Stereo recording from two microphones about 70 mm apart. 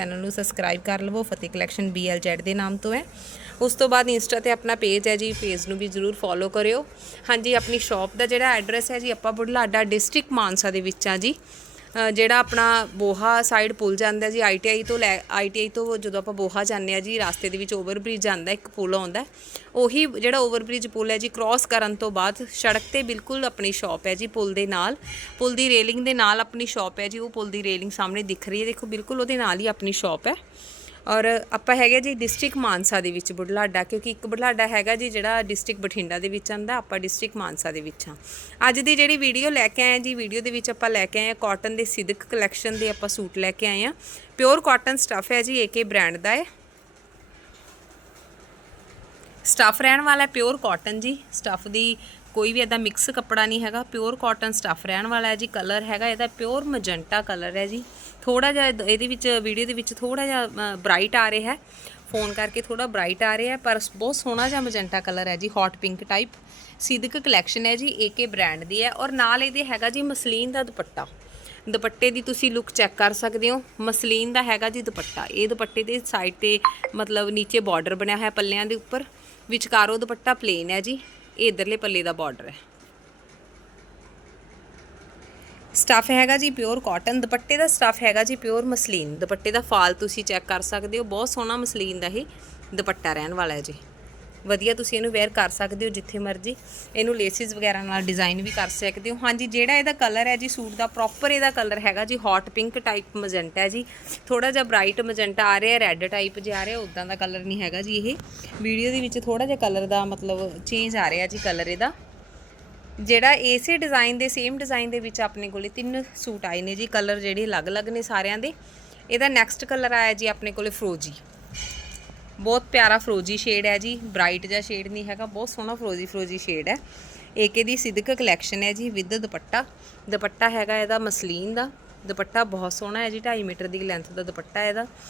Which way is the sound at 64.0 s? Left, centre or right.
Left.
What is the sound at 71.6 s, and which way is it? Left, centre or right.
Speech, centre.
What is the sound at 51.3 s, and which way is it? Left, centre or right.
A woman's voice, right.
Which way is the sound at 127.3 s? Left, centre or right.
Left.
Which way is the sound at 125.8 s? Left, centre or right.
Left.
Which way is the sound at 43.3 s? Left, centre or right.
Left.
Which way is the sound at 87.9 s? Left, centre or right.
Centre.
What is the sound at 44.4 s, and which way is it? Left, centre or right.
Speech, left.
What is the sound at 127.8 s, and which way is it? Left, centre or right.
A woman's voice, centre.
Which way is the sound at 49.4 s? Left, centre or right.
Centre.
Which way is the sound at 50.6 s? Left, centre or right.
Right.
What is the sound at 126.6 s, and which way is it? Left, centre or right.
Speech, left.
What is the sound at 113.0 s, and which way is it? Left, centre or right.
A woman's voice, left.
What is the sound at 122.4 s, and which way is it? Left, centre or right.
Speech, left.